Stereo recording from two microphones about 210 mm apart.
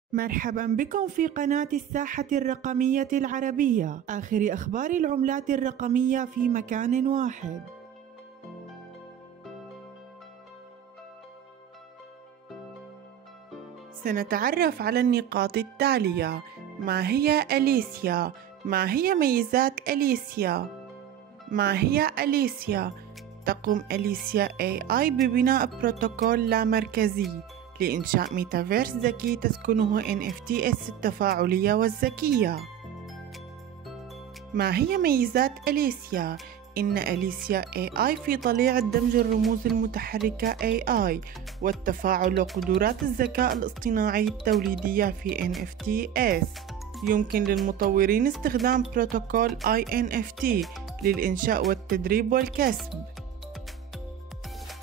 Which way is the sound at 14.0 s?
40° right (ahead or behind).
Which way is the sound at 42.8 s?
40° right (ahead or behind).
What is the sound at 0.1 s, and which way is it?
Speech, 40° right (ahead or behind).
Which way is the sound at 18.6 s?
45° right (ahead or behind).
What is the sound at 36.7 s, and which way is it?
Speech, 45° right (ahead or behind).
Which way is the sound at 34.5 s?
45° right (ahead or behind).